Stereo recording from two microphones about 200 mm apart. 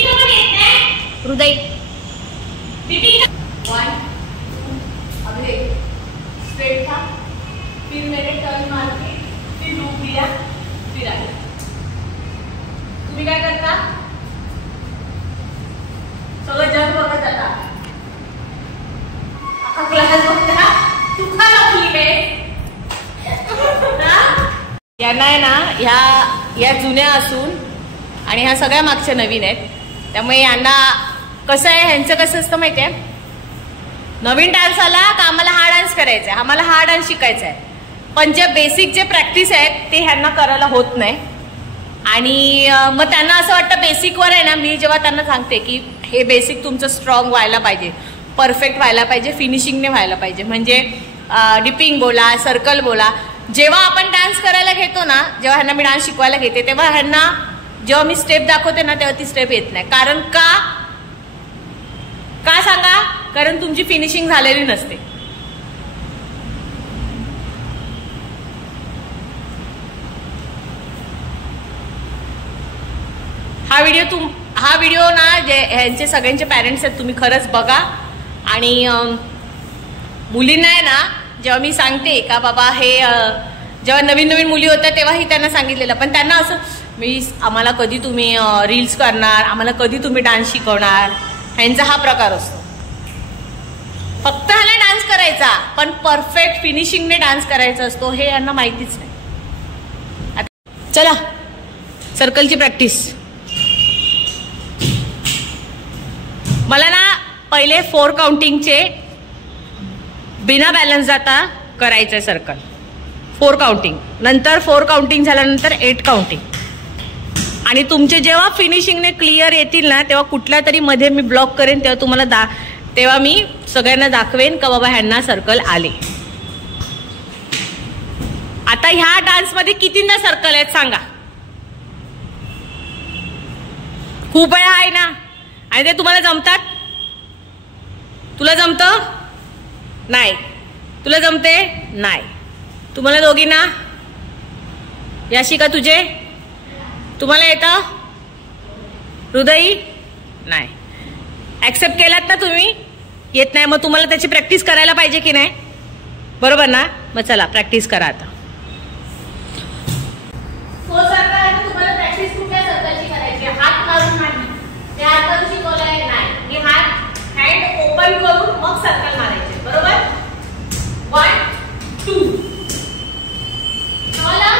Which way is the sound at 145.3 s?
5° left (ahead or behind).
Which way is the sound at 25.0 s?
10° left (ahead or behind).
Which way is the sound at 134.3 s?
10° left (ahead or behind).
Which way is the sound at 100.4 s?
5° left (ahead or behind).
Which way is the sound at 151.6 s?
10° left (ahead or behind).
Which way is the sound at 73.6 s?
10° left (ahead or behind).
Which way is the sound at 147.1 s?
5° left (ahead or behind).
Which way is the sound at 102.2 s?
20° left (ahead or behind).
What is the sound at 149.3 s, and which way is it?
A woman's voice, 10° left (ahead or behind).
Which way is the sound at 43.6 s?
5° left (ahead or behind).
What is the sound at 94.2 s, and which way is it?
A woman's voice, 5° left (ahead or behind).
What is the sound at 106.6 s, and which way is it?
A woman's voice, 5° left (ahead or behind).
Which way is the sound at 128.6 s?
5° left (ahead or behind).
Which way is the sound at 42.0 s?
5° left (ahead or behind).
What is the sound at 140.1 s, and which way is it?
A man's voice, 5° left (ahead or behind).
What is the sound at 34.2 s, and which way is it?
A woman's voice, 5° left (ahead or behind).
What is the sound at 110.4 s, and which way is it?
A woman's voice, 10° left (ahead or behind).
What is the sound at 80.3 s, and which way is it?
A woman's voice, 5° left (ahead or behind).